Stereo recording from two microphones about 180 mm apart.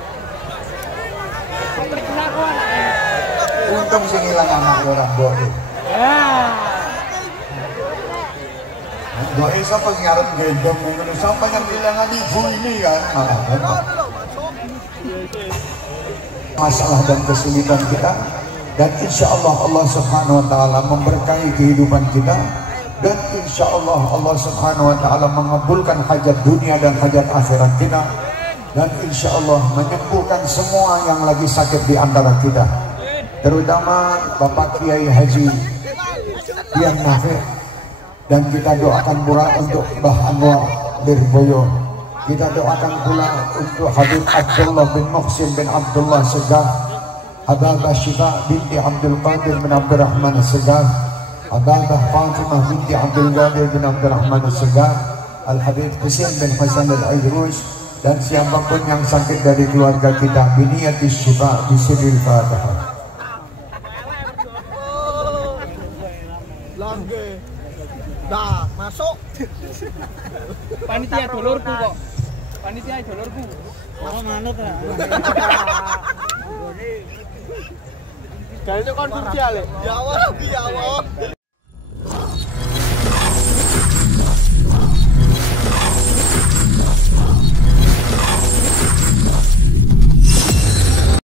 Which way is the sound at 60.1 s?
30° right (ahead or behind).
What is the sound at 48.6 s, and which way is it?
A man's voice, 30° left (ahead or behind).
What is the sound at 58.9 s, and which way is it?
A man's voice, 30° left (ahead or behind).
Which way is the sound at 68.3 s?
25° right (ahead or behind).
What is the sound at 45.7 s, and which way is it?
A man's voice, 30° left (ahead or behind).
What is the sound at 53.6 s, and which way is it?
A man's voice, 30° left (ahead or behind).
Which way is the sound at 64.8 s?
25° right (ahead or behind).